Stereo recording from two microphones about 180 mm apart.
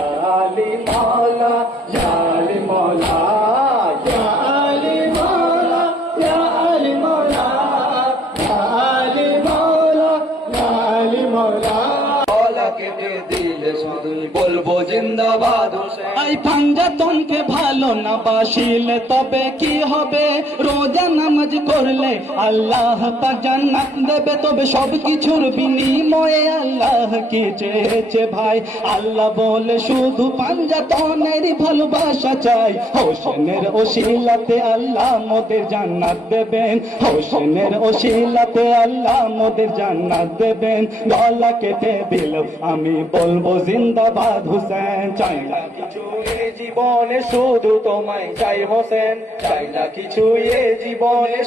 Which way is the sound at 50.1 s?
45° right (ahead or behind).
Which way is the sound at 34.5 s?
45° right (ahead or behind).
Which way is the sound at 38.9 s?
45° right (ahead or behind).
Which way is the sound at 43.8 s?
10° right (ahead or behind).